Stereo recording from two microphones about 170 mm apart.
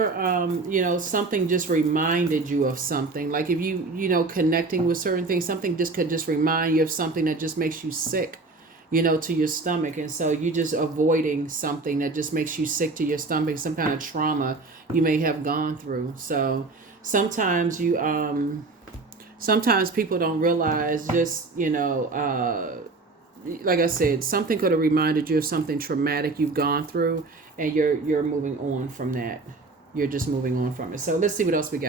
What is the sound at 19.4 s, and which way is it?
Speech, 60° right (ahead or behind).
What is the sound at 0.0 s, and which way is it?
Speech, 55° right (ahead or behind).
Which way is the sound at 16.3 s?
55° right (ahead or behind).